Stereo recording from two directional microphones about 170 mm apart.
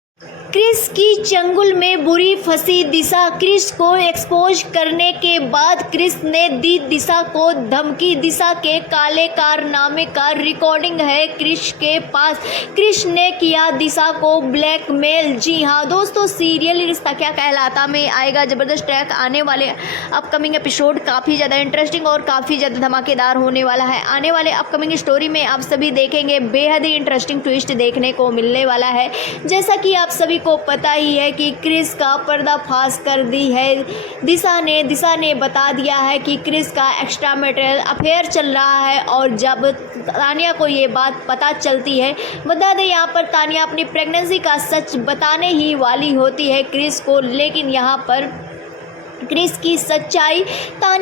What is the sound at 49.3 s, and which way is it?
A woman's voice, 40° left (ahead or behind).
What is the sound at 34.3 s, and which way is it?
A woman's voice, 40° left (ahead or behind).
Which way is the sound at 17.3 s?
60° left (ahead or behind).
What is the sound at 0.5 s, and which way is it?
A woman's voice, 50° left (ahead or behind).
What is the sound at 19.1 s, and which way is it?
A woman's voice, 85° left.